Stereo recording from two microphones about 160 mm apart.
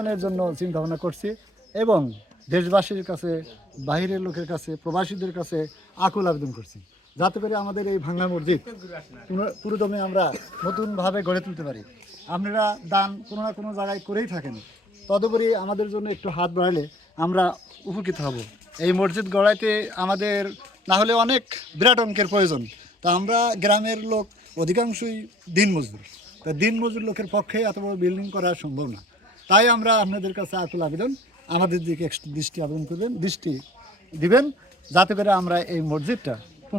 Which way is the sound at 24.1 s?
80° right.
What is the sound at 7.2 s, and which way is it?
A man's voice, 30° left (ahead or behind).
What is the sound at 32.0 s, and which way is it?
Speech, 75° right (ahead or behind).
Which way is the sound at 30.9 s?
90° right.